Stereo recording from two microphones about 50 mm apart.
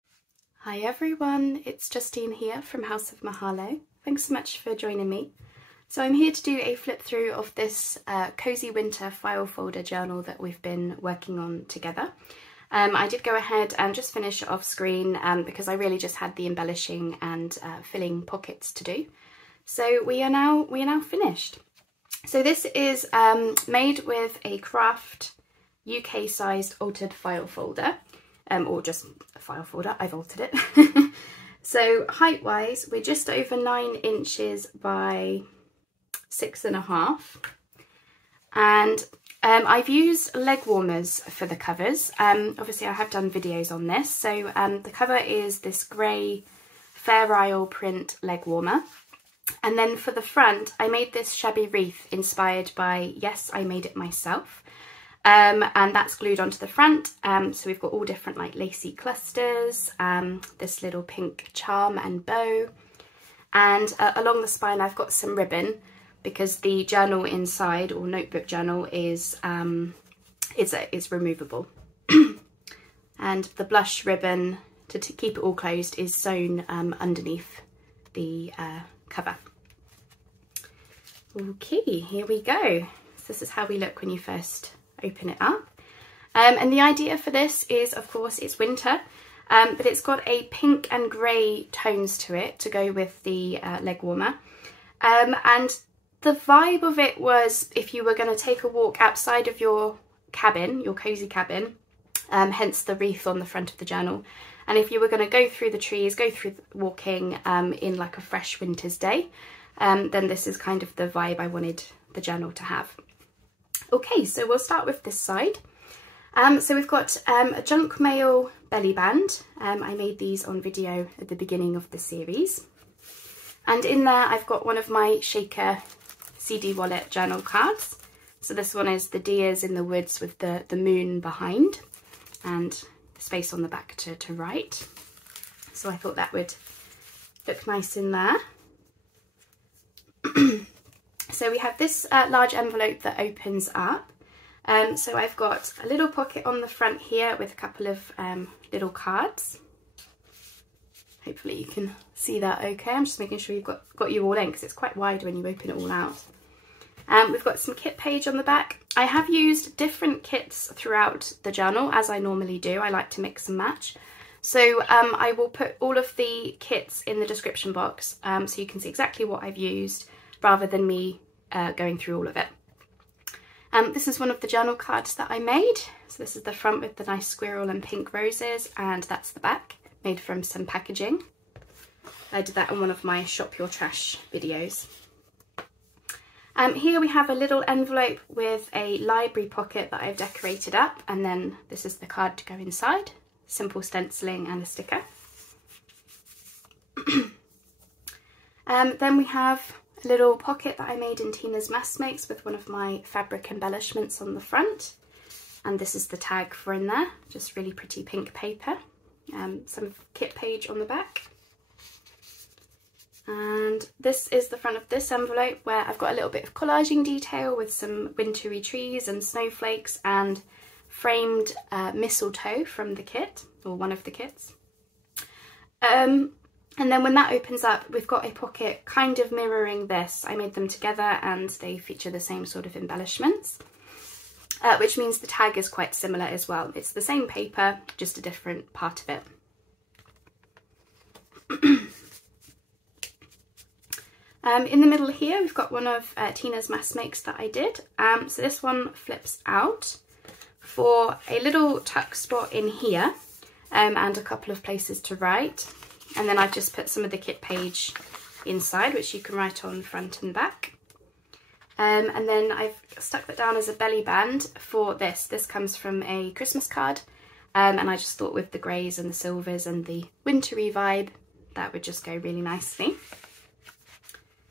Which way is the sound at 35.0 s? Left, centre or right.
Left.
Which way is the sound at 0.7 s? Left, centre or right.
Left.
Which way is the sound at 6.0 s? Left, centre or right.
Centre.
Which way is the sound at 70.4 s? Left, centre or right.
Centre.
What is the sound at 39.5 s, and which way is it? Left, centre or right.
Speech, left.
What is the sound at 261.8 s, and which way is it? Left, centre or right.
Speech, left.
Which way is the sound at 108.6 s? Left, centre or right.
Centre.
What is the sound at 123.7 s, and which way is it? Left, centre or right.
A woman's voice, left.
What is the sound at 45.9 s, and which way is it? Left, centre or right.
Speech, left.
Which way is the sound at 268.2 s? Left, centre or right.
Centre.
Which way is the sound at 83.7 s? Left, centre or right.
Left.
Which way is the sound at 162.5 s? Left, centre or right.
Left.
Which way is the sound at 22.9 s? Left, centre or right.
Left.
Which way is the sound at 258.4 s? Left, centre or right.
Left.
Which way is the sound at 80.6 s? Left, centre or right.
Left.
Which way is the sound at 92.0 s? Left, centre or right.
Centre.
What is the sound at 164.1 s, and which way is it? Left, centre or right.
Speech, centre.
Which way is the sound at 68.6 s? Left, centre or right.
Right.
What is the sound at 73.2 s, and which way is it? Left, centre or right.
A woman's voice, centre.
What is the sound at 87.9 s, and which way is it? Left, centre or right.
Speech, left.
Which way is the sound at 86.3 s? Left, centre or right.
Left.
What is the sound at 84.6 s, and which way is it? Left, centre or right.
Speech, left.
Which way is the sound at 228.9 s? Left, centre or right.
Left.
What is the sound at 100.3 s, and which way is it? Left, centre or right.
Speech, left.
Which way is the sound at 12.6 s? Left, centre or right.
Centre.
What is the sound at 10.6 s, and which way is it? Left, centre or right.
Speech, left.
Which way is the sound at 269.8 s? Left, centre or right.
Centre.